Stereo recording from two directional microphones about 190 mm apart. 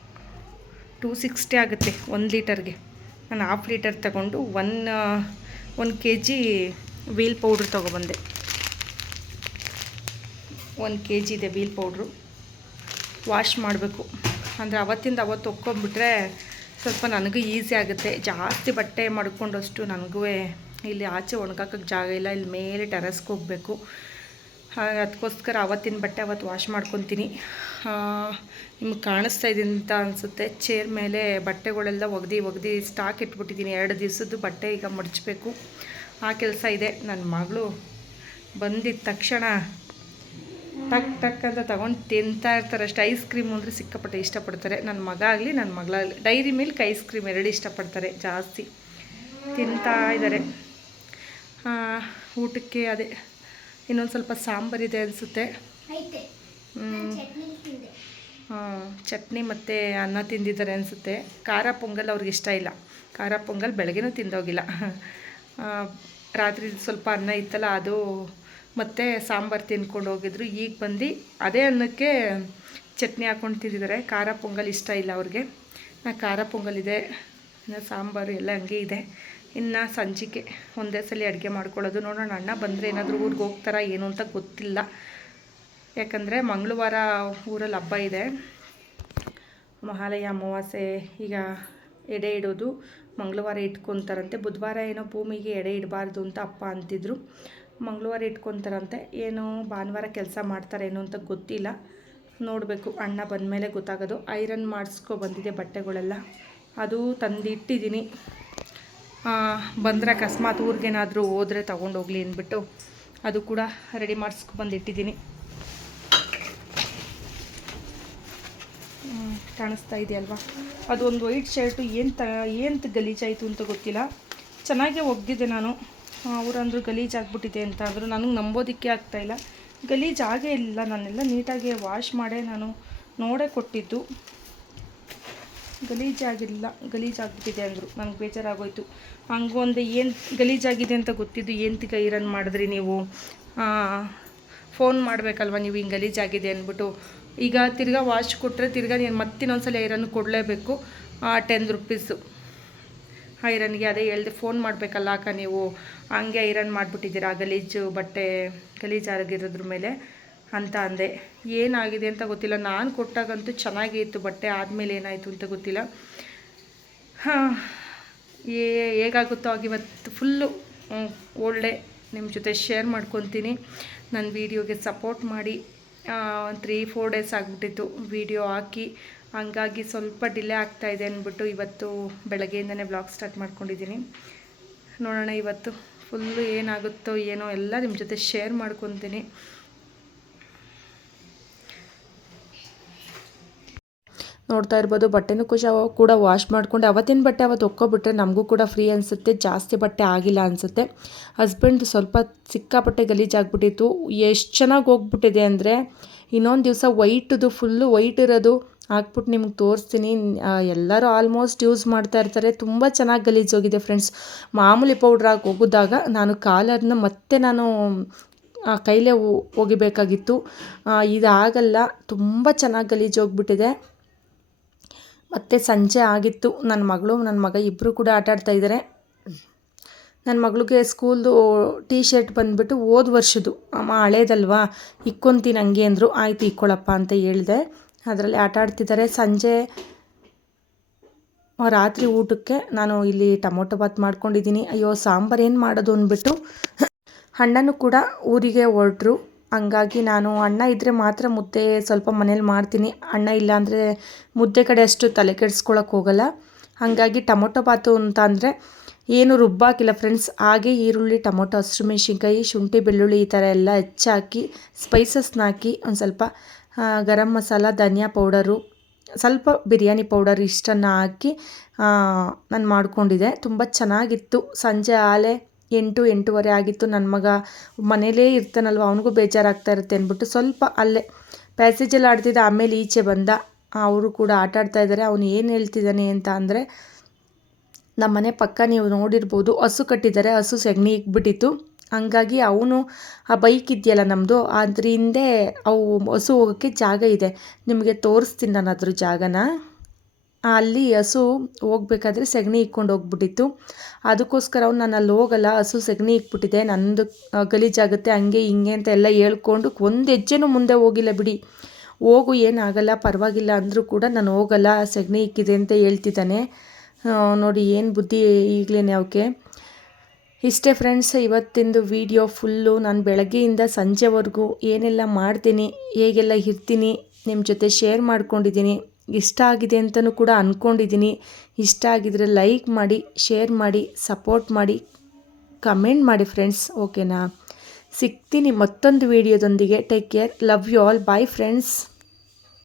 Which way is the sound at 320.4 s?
25° left (ahead or behind).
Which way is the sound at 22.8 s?
5° right (ahead or behind).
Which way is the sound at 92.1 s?
5° right (ahead or behind).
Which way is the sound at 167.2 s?
10° right (ahead or behind).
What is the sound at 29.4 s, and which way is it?
A woman's voice, 15° right (ahead or behind).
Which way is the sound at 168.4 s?
5° right (ahead or behind).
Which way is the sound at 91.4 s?
Centre (ahead or behind).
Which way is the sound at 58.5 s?
Centre (ahead or behind).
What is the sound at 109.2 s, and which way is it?
A woman's voice, 5° right (ahead or behind).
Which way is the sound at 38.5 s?
5° right (ahead or behind).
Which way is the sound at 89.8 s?
5° right (ahead or behind).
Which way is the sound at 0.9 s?
5° right (ahead or behind).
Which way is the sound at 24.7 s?
5° right (ahead or behind).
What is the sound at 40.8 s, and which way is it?
A woman's voice, 15° left (ahead or behind).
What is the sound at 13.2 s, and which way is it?
Speech, centre (ahead or behind).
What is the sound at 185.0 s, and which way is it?
A woman's voice, 5° right (ahead or behind).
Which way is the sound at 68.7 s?
Centre (ahead or behind).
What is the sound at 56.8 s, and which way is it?
Speech, centre (ahead or behind).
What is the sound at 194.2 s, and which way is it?
Speech, 20° left (ahead or behind).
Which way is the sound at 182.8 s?
5° right (ahead or behind).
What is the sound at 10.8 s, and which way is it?
Speech, 5° left (ahead or behind).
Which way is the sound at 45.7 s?
Centre (ahead or behind).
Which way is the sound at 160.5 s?
10° right (ahead or behind).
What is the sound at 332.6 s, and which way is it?
A woman's voice, 20° left (ahead or behind).